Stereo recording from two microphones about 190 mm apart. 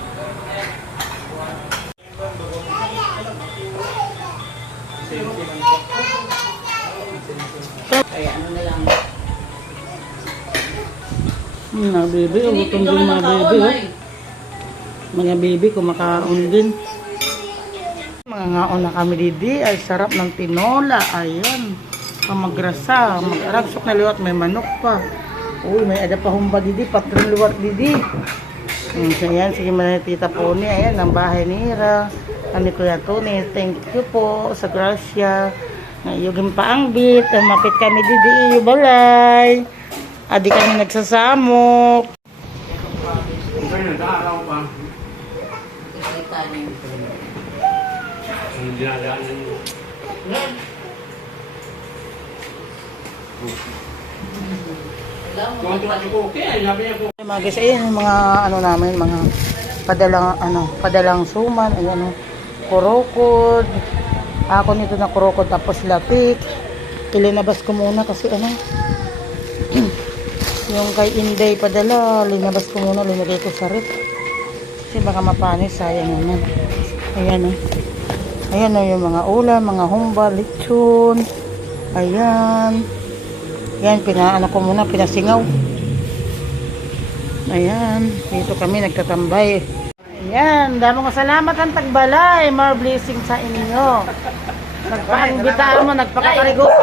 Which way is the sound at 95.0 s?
5° right (ahead or behind).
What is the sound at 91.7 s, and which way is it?
Speech, 10° right (ahead or behind).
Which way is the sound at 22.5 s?
5° left (ahead or behind).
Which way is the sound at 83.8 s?
10° right (ahead or behind).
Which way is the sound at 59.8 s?
10° left (ahead or behind).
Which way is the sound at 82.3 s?
25° right (ahead or behind).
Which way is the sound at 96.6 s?
15° right (ahead or behind).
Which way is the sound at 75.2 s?
5° left (ahead or behind).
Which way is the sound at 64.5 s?
10° left (ahead or behind).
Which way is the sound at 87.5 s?
Centre (ahead or behind).